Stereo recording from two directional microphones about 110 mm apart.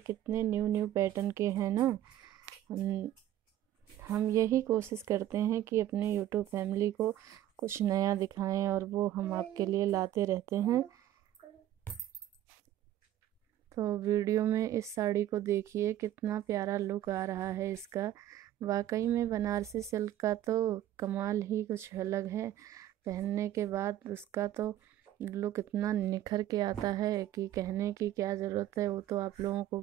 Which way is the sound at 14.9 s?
25° right (ahead or behind).